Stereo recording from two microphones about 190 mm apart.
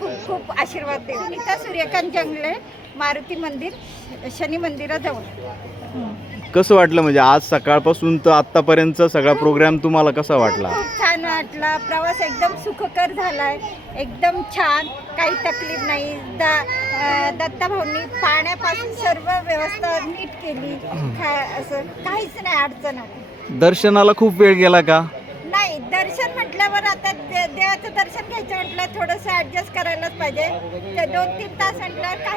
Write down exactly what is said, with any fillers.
खूप खूप आशीर्वाद देऊ. इथं सूर्यकांत जंगले मारुती मंदिर शनी मंदिराजवळ. कसं वाटलं म्हणजे आज सकाळपासून तर आतापर्यंतचा सगळा प्रोग्राम तुम्हाला कसा वाटला? खूप छान वाटला. प्रवास एकदम सुखकर झालाय, एकदम छान, काही तकलीफ नाही. द दत्ताभाऊंनी पाण्यापासून सर्व व्यवस्था नीट केली, असं काहीच नाही अडचण. दर्शनाला खूप वेळ गेला का? नाही, दर्शन म्हटल्यावर आता देवाचं दर्शन घ्यायचं म्हटलं थोडंसं ॲडजस्ट करायलाच पाहिजे. ते दोन तीन तास म्हटल्यावर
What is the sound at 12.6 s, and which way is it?
A woman's voice, 10° left (ahead or behind).